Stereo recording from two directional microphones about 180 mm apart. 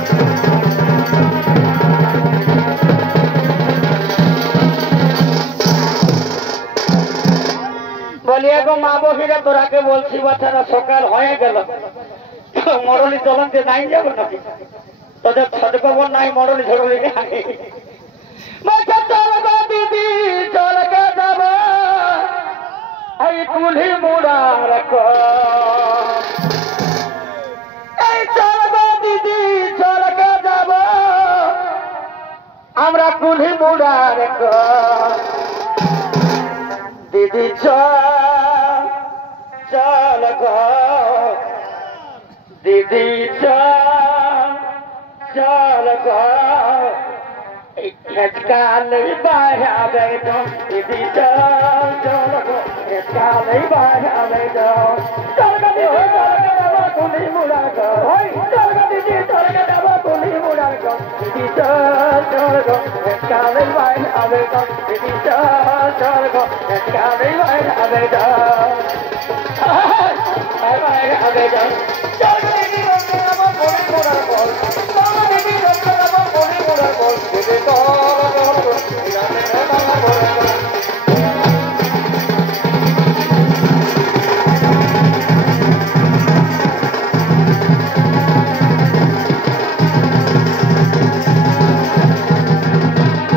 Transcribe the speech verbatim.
বলিয়া গো মা বহিরা তোরাকে বলছি বাচ্চারা সকাল হয়ে গেল মরলি চলতে নাই যাবো নাকি তোদের ছোট খবর নাই মরলি ঝরলি দিদি চলকে যাব এই কুলি মুড়ার এই চলব দিদি চলকে যাব আমরা কুলি মুড়ার দিদি চল চল দিদি চল চল খেচকাল বাহাবে দিদি চল চল খেচকাল বাহাবে দিদি তুলি মুড়া দিদি তুলি মুড়া দিদি চল চল খেচকাল বাহাবে দিদি চল চল খেচকাল বাহাবে বাহাবে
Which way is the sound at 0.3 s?
45° left (ahead or behind).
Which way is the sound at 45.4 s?
50° left (ahead or behind).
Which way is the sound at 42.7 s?
45° left (ahead or behind).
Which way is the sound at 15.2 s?
45° left (ahead or behind).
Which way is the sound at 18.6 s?
40° left (ahead or behind).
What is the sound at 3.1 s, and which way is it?
Music, 25° left (ahead or behind).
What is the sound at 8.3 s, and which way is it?
A man's voice, 35° left (ahead or behind).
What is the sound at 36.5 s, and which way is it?
Music, 25° left (ahead or behind).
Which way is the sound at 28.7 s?
30° left (ahead or behind).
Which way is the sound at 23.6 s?
35° left (ahead or behind).